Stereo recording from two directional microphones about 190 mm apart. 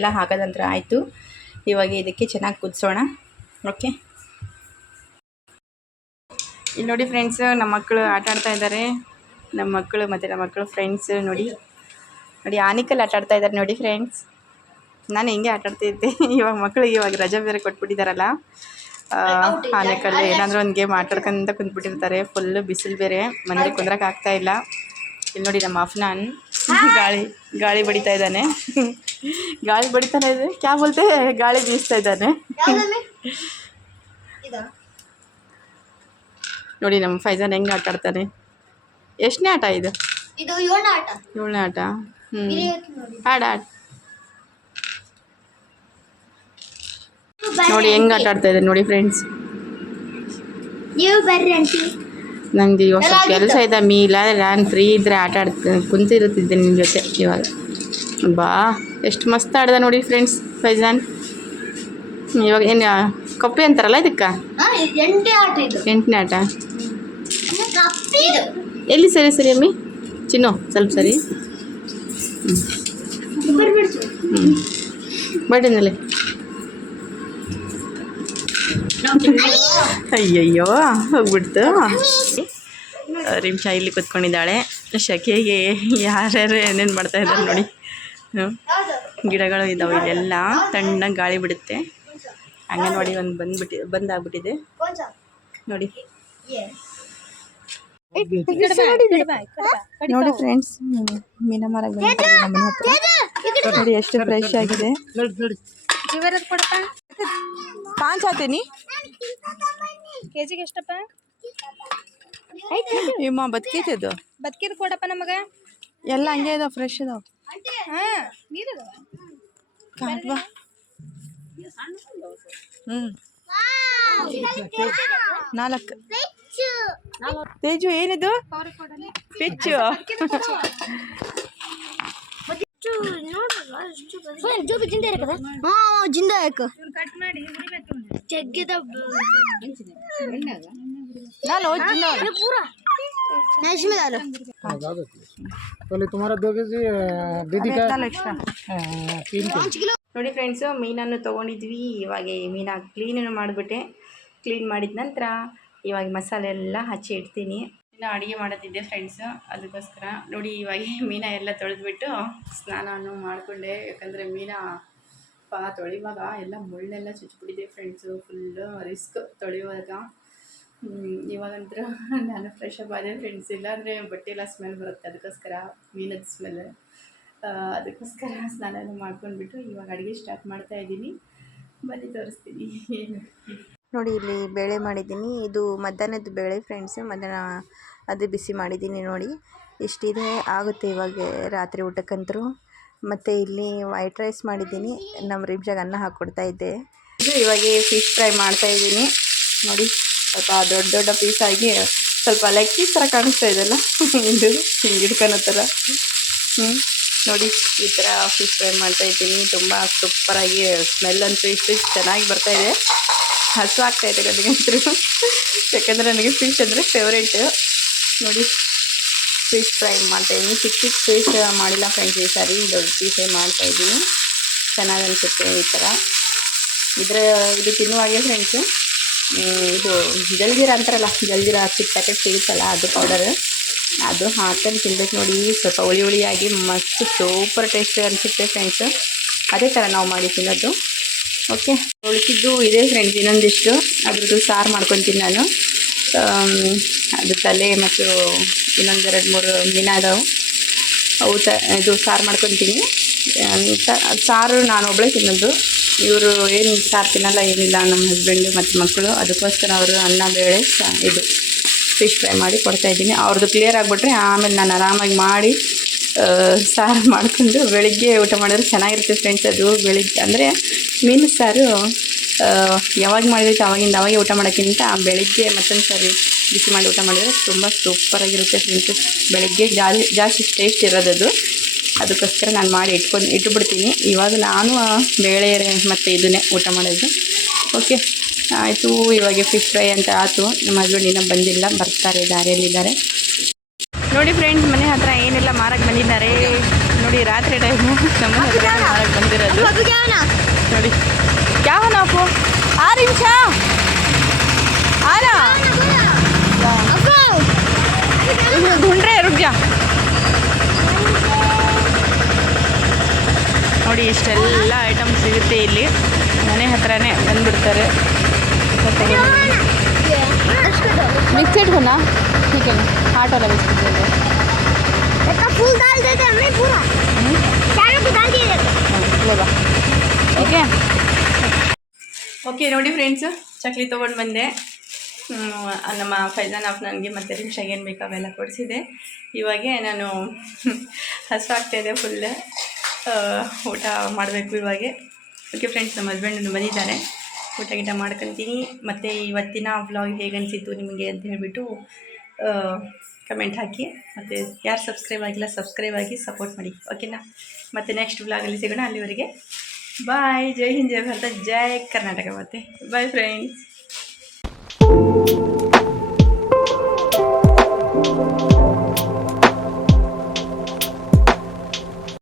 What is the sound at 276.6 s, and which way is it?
Speech, 15° left (ahead or behind).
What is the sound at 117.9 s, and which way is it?
Speech, 35° right (ahead or behind).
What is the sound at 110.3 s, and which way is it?
Speech, 55° right (ahead or behind).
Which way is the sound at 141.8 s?
60° right (ahead or behind).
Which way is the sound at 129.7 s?
15° right (ahead or behind).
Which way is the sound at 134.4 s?
40° left (ahead or behind).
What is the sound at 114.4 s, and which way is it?
Speech, 50° right (ahead or behind).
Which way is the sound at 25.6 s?
5° left (ahead or behind).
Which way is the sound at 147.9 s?
5° right (ahead or behind).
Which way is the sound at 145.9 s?
15° right (ahead or behind).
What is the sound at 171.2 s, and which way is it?
Speech, 15° right (ahead or behind).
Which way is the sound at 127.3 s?
15° right (ahead or behind).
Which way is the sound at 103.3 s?
20° left (ahead or behind).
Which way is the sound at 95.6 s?
20° left (ahead or behind).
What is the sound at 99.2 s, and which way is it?
Speech, 40° right (ahead or behind).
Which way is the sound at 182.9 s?
15° right (ahead or behind).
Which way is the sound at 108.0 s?
10° right (ahead or behind).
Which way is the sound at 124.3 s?
35° right (ahead or behind).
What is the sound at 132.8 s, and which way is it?
Speech, 70° right (ahead or behind).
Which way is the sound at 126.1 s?
60° right (ahead or behind).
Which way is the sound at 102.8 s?
20° left (ahead or behind).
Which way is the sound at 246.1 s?
5° left (ahead or behind).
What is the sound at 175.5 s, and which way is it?
Speech, 15° right (ahead or behind).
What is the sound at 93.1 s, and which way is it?
A child's voice, 10° left (ahead or behind).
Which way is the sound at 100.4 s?
10° left (ahead or behind).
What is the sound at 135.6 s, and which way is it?
A woman's voice, 65° right (ahead or behind).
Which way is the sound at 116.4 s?
5° right (ahead or behind).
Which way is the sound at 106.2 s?
75° right (ahead or behind).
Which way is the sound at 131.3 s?
Centre (ahead or behind).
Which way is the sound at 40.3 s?
25° right (ahead or behind).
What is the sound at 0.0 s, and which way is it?
A woman's voice, 10° left (ahead or behind).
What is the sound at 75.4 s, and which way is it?
Speech, centre (ahead or behind).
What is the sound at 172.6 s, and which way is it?
Speech, 15° right (ahead or behind).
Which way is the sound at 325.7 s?
25° left (ahead or behind).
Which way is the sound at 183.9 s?
15° left (ahead or behind).